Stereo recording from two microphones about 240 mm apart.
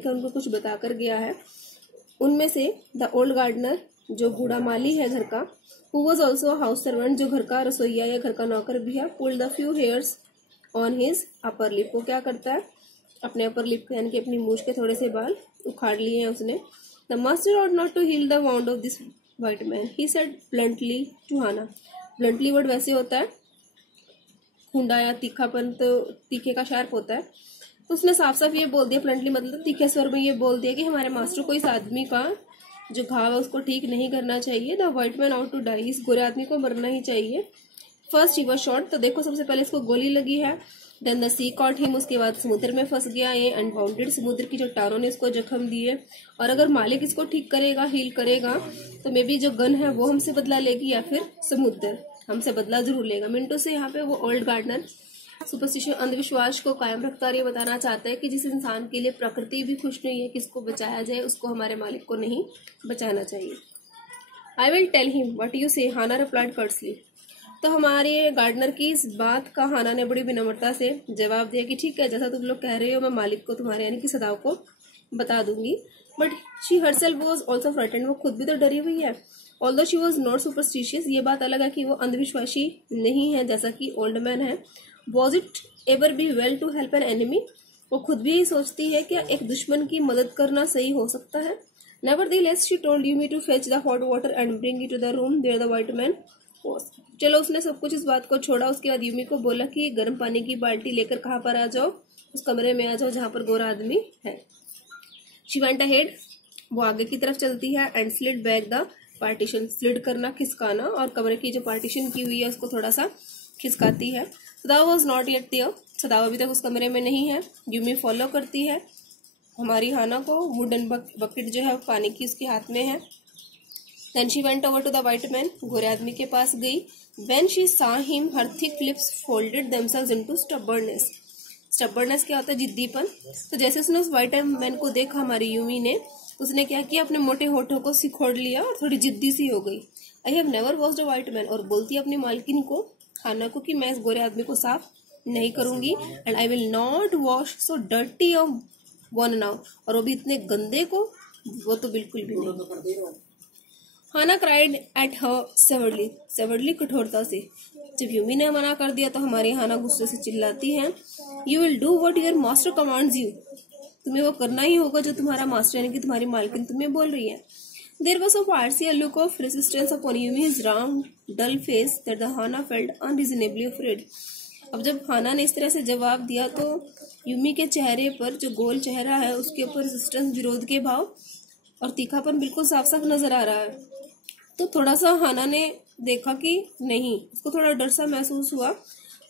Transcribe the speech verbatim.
उनको कुछ बताकर गया है। उनमें से द ओल्ड गार्डनर जो बूढ़ा माली है घर का, who was also house servant जो घर का रसोईया या घर का नौकर भी है, pulled the few hairs on his upper lip, वो क्या करता है अपने अपर लिप यानी कि अपनी मूछ के थोड़े से बाल उखाड़ लिए हैं उसने। The master ought not to heal the wound of this white man, he said bluntly to Hana. Bluntly word वैसे होता है खूंडा या तीखापन, तो तीखे का शार्प होता है, तो उसने साफ साफ ये बोल दिया, ब्लंटली मतलब तीखे स्वर में ये बोल दिया कि हमारे मास्टर को इस आदमी का जो घाव है उसको ठीक नहीं करना चाहिए। The white man out to die, इस गोरे आदमी को मरना ही चाहिए। फर्स्ट ही वॉज शॉट, तो देखो सबसे पहले इसको गोली लगी है। Then the C cot him, उसके बाद समुद्र में फंस गया ये अनबाउंडेड, समुद्र की चट्टानों ने इसको जख्म दिए। और अगर मालिक इसको ठीक करेगा हील करेगा तो मे बी जो गन है वो हमसे बदला लेगी या फिर समुद्र हमसे बदला जरूर लेगा। मिनटों से यहाँ पे वो ओल्ड गार्डनर सुपरस्टिशन अंधविश्वास को कायम रखता और ये बताना चाहता है कि जिस इंसान के लिए प्रकृति भी खुश नहीं है कि इसको बचाया जाए, उसको हमारे मालिक को नहीं बचाना चाहिए। I will tell him what you से, हाना रिप्लाइड कर्टली। तो हमारे गार्डनर की इस बात का हाना ने बड़ी विनम्रता से जवाब दिया कि ठीक है, जैसा तुम लोग कह रहे हो मैं मालिक को तुम्हारे यानी कि सदाव को बता दूंगी। But she herself was also frightened, वो खुद भी तो डरी हुई है। Although she was not superstitious, ये बात अलग है कि वो अंधविश्वासी नहीं है जैसा कि ओल्ड मैन है। Was it ever be well to help an enemy, वो खुद भी यही सोचती है कि एक दुश्मन की मदद करना सही हो सकता है। नेवरदीलेस she told you me to fetch the hot water and bring it to the room where the white man was. चलो उसने सब कुछ इस बात को छोड़ा, उसके बाद यूमी को बोला कि गर्म पानी की बाल्टी लेकर कहाँ पर आ जाओ, उस कमरे में आ जाओ जहां पर गोरा आदमी है। शी वेंट अहेड, वो आगे की तरफ चलती है। And slid back the partition, slid करना खिसकाना, और कमरे की जो पार्टीशन की हुई है उसको थोड़ा सा खिसकाती है। सदाव वॉज नॉट येट देयर, सदाव अभी तक उस कमरे में नहीं है। यूमी फॉलो करती है हमारी हाना को। वुडन बकेट जो है पानी की उसके हाथ में है। Then she went over to the white man, गोरे आदमी के पास गई। व्हेन शी सा him her thick lips folded themselves into स्टबर्डनेस। स्टबर्डनेस क्या होता है? जिद्दीपन। तो जैसे उसने उस व्हाइट मैन को देखा हमारी यूमी ने, उसने क्या किया, अपने मोटे होठों को सिकोड़ लिया और थोड़ी जिद्दी सी हो गई। I have never watched a white man, और बोलती है अपनी मालकिन को हाना को कि मैं इस गोरे आदमी को साफ नहीं करूंगी। And I will not wash so dirty of one now, और वो भी इतने गंदे को, वो तो बिल्कुल भी नहीं। हाना cried at her severally, severally कठोरता से। जब यूमी ने मना कर दिया तो हमारी हाना गुस्से से चिल्लाती है, you will do what your master commands you, तुम्हें वो करना ही होगा जो तुम्हारा मास्टर यानी कि तुम्हारी मालकिन तुम्हें बोल रही है। There was so far a look of resistance upon Yumi's round, dull face that the Hana felt unreasonably afraid. अब जब हाना ने इस तरह से जवाब दिया तो यूमी के चेहरे पर, जो गोल चेहरा है उसके ऊपर रेजिस्टेंस, विरोध के भाव और तीखापन बिल्कुल साफ साफ नजर आ रहा है। तो थोड़ा सा हाना ने देखा कि नहीं, उसको थोड़ा डर सा महसूस हुआ।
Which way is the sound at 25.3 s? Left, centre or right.
Left.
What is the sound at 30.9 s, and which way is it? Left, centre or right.
A woman's voice, left.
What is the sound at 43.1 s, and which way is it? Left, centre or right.
A woman's voice, left.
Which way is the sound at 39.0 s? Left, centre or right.
Left.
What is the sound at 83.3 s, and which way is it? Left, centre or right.
Speech, left.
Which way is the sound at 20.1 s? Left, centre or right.
Left.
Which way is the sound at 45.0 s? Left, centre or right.
Left.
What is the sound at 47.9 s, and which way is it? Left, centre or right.
A woman's voice, left.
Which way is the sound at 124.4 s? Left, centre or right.
Left.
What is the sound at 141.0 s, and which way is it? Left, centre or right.
A woman's voice, left.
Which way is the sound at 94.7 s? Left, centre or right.
Left.